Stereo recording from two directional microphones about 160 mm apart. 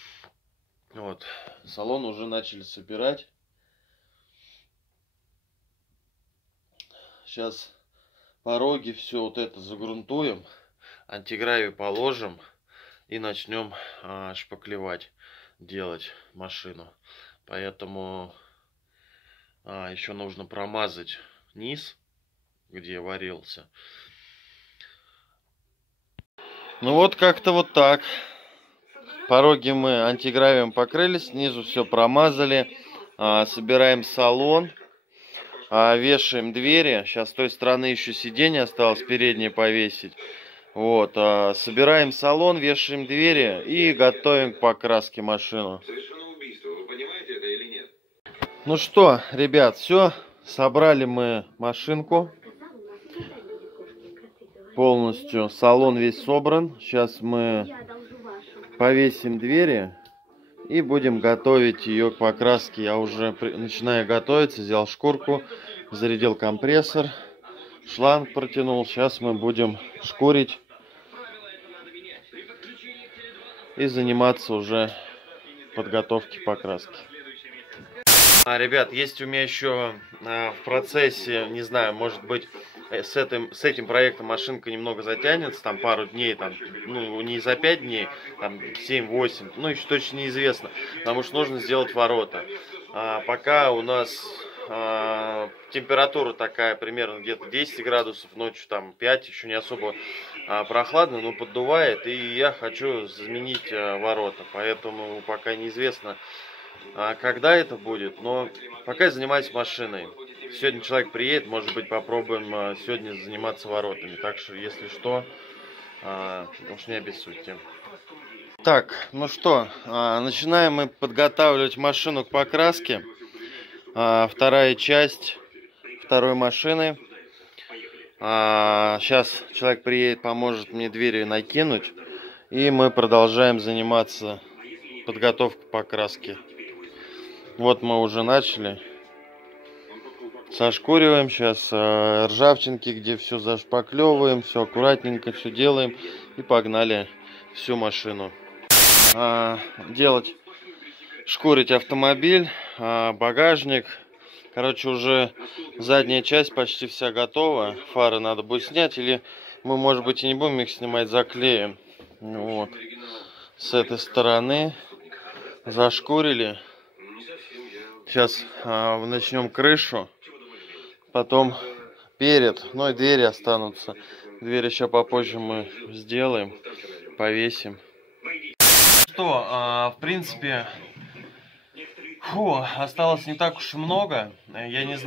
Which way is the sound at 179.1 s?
Centre (ahead or behind).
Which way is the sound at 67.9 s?
Centre (ahead or behind).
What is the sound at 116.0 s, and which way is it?
Speech, 5° right (ahead or behind).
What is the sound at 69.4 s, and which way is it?
Speech, 20° right (ahead or behind).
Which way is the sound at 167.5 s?
Centre (ahead or behind).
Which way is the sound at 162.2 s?
10° right (ahead or behind).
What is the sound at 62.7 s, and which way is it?
Speech, 5° right (ahead or behind).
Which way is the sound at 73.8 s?
5° right (ahead or behind).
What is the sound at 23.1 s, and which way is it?
Speech, 5° right (ahead or behind).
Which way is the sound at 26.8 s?
Centre (ahead or behind).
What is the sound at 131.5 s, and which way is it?
Speech, 20° right (ahead or behind).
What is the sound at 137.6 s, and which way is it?
Speech, 5° right (ahead or behind).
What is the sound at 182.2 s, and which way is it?
Speech, centre (ahead or behind).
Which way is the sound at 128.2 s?
Centre (ahead or behind).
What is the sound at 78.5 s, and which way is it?
Speech, centre (ahead or behind).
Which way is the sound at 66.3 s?
25° right (ahead or behind).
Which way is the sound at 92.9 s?
5° right (ahead or behind).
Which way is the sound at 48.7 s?
5° right (ahead or behind).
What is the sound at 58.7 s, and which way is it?
Speech, 15° right (ahead or behind).